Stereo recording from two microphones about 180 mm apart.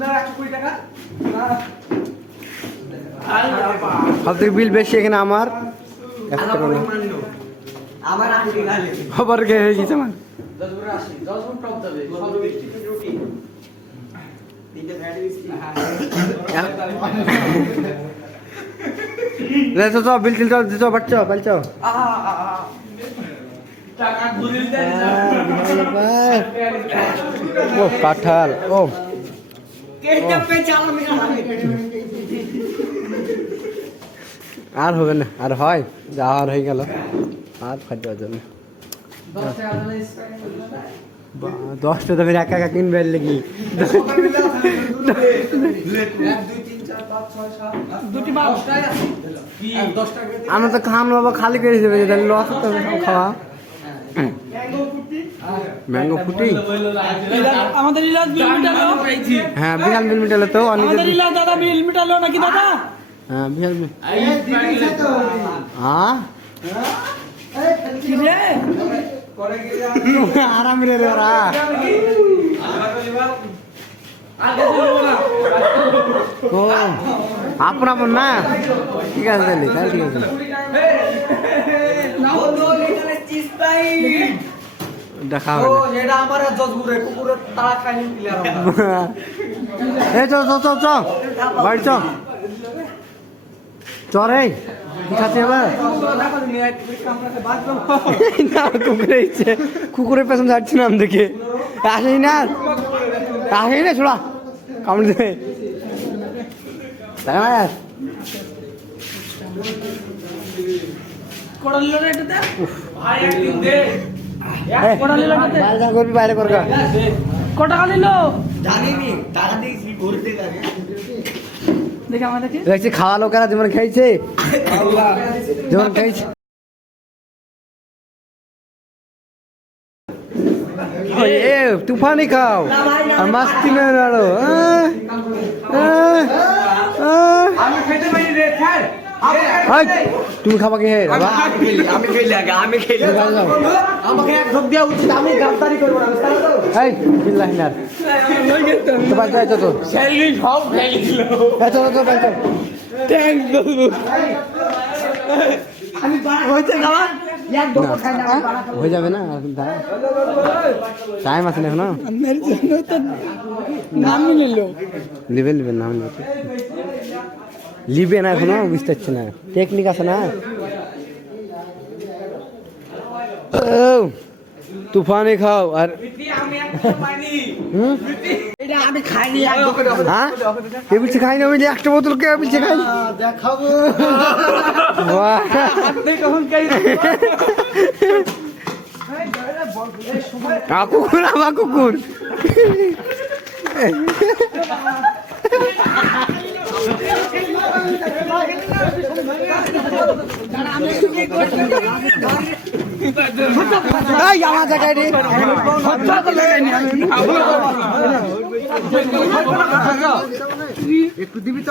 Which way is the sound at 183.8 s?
10° left (ahead or behind).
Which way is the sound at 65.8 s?
25° left (ahead or behind).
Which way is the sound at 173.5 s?
5° left (ahead or behind).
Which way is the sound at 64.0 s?
70° right (ahead or behind).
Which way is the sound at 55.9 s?
15° left (ahead or behind).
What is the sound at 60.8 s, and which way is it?
A man's voice, 40° right (ahead or behind).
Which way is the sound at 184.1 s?
Centre (ahead or behind).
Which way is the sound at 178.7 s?
45° left (ahead or behind).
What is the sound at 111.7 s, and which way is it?
A man's voice, 35° left (ahead or behind).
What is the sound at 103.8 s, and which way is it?
A man's voice, 5° right (ahead or behind).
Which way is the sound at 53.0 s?
10° left (ahead or behind).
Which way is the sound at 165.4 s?
10° left (ahead or behind).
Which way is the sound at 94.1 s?
15° left (ahead or behind).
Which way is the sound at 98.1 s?
5° left (ahead or behind).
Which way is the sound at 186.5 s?
5° right (ahead or behind).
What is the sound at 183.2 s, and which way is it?
Speech, 25° left (ahead or behind).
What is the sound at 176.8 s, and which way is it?
Speech, 25° left (ahead or behind).